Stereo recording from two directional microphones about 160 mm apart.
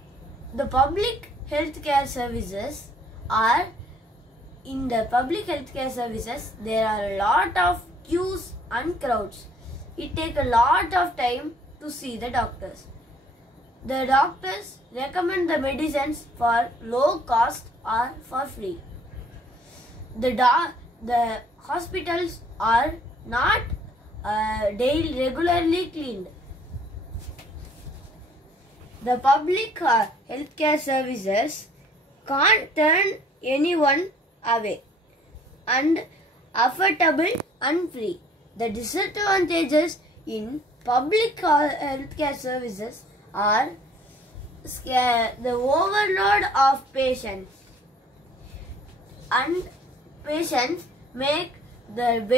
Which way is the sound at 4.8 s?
5° left (ahead or behind).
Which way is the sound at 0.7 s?
5° left (ahead or behind).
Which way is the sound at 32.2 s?
35° left (ahead or behind).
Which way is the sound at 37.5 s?
30° left (ahead or behind).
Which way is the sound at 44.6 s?
10° left (ahead or behind).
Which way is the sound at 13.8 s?
5° left (ahead or behind).